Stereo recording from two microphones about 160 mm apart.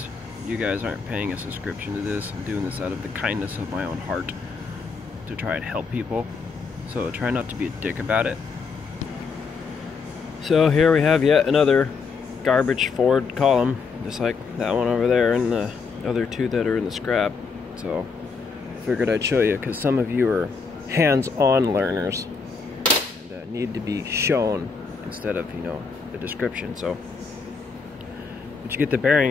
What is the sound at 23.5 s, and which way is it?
Speech, 20° right (ahead or behind).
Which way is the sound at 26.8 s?
Centre (ahead or behind).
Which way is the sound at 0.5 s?
5° right (ahead or behind).